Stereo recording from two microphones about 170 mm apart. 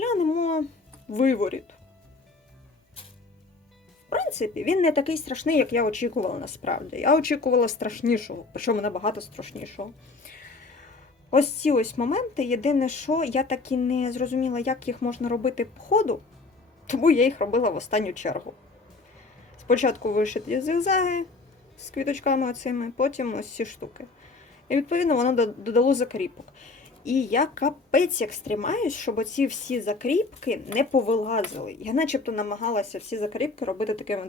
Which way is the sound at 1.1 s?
45° left (ahead or behind).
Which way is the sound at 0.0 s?
45° left (ahead or behind).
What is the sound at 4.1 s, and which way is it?
Speech, 45° left (ahead or behind).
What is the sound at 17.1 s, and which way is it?
A woman's voice, 40° left (ahead or behind).